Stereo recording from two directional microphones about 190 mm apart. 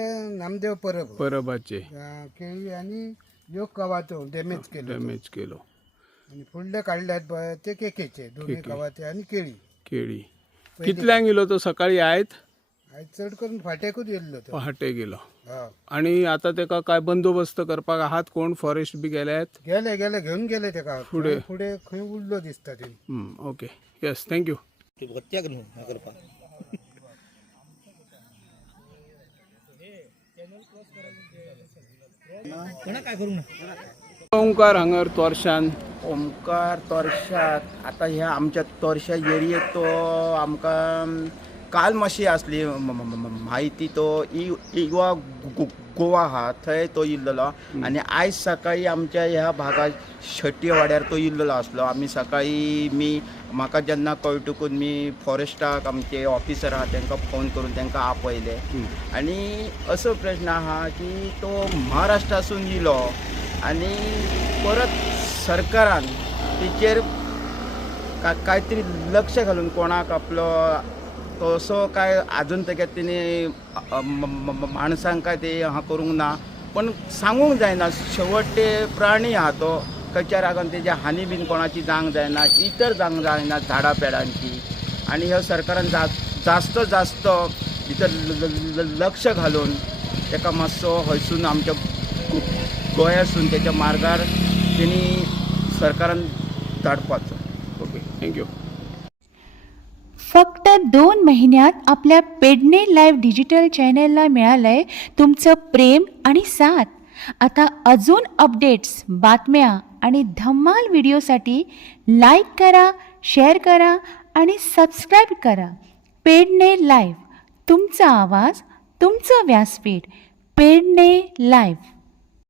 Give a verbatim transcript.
नामदेव परब परबाचे केळी आणि योग कवातो डॅमेज केलो डॅमेज केलो आणि फुडले काढल्यात पळय ते केकेचे दोन्ही कवाते आणि केळी केळी कितल्यांक गेलो तो सकाळी आयत आयत चढ करून फाटेकूच गेल्लो तो फाटे गेलो आणि आता तेका काय बंदोबस्त करपाक आहात कोण फॉरेस्ट बी गेल्यात गेले गेले घेऊन गेले तेका पुढे पुढे खंय उरलो दिसता ते ओके यस थँक्यू भत्याक न्हू करपाक ओंकार हांगर तोरशान ओंकार तोरशात आता ह्या आमच्या तोरशा एरियेत तो आमकां काल मातशी आसली म्हायती तो इवा गोवा आहा थंय तो इल्लो आनी आयज सकाळी आमच्या ह्या भागात शेट्ये वाड्यार तो इल्लो आसलो आमी सकाळी मी म्हाका जेन्ना कळटकूच मी फॉरेस्टाक आमचे ऑफिसर आहा तांकां फोन करून तांकां आपयले आनी असो प्रश्न आहा की तो महाराष्ट्रासून येयलो आनी परत सरकारान तेचेर काय तरी लक्ष घालून कोणाक आपलो तसो काय आजून तेका तेणी माणसांक काय ते हां करूंक ना पण सांगूंक जायना शेवट ते प्राणी आहा तो खंयच्या रागान तेजी हानी बीन कोणाची जावंक जायना इतर जावंक जायना झाडां पेडांची आनी ह्या सरकारान जास्त जास्त भितर लक्ष घालून तेका मातसो हयसून आमच्या गोंयासून तेच्या मार्गार तेणी सरकारान धाडपाचो ओके थँक्यू फक्त दोन महिन्यात आपल्या पेडणे लाईव्ह डिजिटल चॅनलला मिळालंय तुमचं प्रेम आणि साथ आता अजून अपडेट्स बातम्या आणि धम्माल व्हिडिओसाठी लाईक करा शेअर करा आणि सबस्क्राईब करा पेडणे लाईव्ह तुमचा आवाज तुमचं व्यासपीठ पेडणे लाईव्ह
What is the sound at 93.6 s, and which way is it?
Speech, centre (ahead or behind).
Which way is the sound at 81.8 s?
5° left (ahead or behind).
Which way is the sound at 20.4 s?
15° left (ahead or behind).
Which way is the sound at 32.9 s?
55° right (ahead or behind).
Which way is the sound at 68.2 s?
Centre (ahead or behind).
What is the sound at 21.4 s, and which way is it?
Speech, 15° left (ahead or behind).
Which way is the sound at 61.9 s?
Centre (ahead or behind).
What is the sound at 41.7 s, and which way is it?
A man's voice, centre (ahead or behind).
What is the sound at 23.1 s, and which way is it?
Speech, centre (ahead or behind).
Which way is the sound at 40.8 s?
5° left (ahead or behind).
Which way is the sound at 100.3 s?
45° right (ahead or behind).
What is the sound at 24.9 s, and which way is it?
Speech, 50° left (ahead or behind).